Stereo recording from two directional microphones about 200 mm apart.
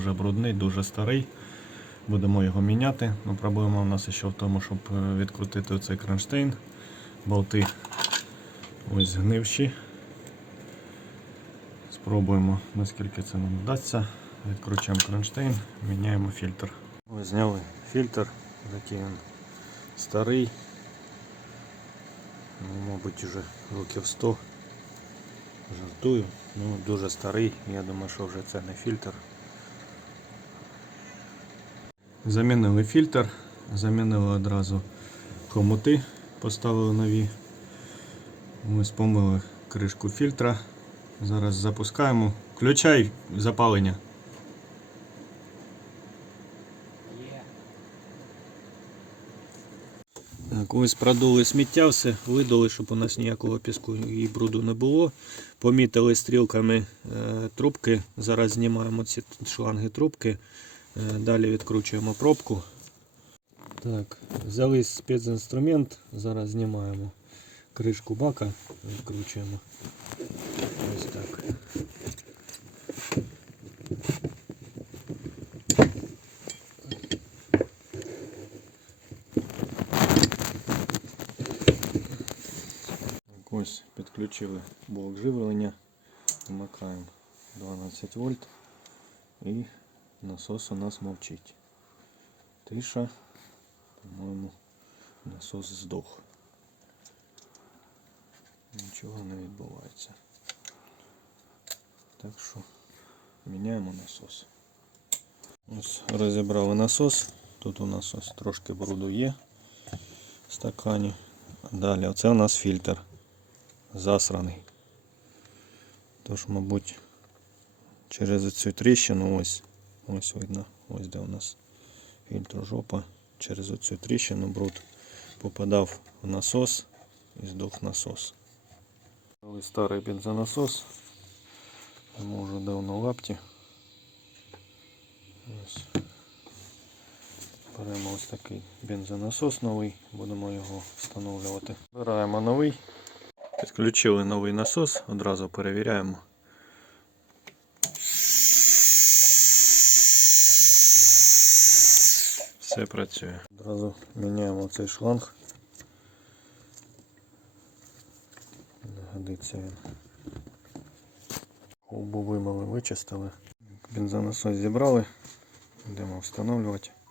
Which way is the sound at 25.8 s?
35° right (ahead or behind).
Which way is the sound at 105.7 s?
35° right (ahead or behind).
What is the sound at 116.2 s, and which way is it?
Speech, 45° right (ahead or behind).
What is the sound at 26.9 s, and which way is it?
Speech, 20° right (ahead or behind).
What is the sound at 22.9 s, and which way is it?
Speech, 15° right (ahead or behind).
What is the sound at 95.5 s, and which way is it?
Speech, 35° right (ahead or behind).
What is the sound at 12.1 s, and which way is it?
A man's voice, 10° left (ahead or behind).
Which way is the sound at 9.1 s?
5° left (ahead or behind).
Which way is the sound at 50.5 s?
50° right (ahead or behind).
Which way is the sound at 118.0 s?
45° right (ahead or behind).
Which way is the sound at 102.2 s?
20° right (ahead or behind).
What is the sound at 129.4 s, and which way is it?
Speech, 10° left (ahead or behind).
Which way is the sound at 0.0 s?
5° left (ahead or behind).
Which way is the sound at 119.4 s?
45° right (ahead or behind).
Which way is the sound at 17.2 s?
15° right (ahead or behind).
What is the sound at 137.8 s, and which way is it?
Speech, 5° left (ahead or behind).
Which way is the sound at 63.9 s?
50° right (ahead or behind).